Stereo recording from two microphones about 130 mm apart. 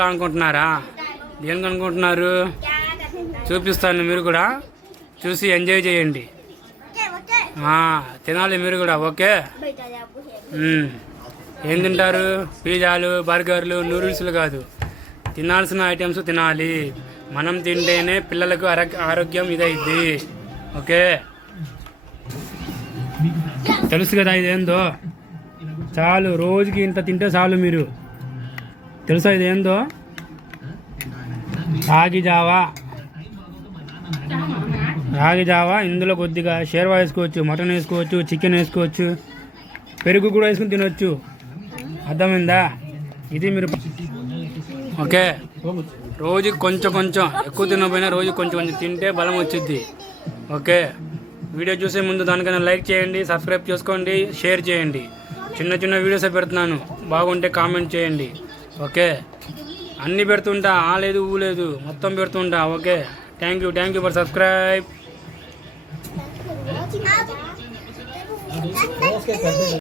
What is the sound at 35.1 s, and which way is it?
Speech, 10° right (ahead or behind).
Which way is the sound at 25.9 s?
15° right (ahead or behind).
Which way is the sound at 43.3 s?
5° left (ahead or behind).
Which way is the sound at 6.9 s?
30° right (ahead or behind).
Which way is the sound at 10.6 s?
5° left (ahead or behind).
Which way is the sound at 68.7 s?
90° left.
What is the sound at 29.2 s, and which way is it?
Speech, 15° right (ahead or behind).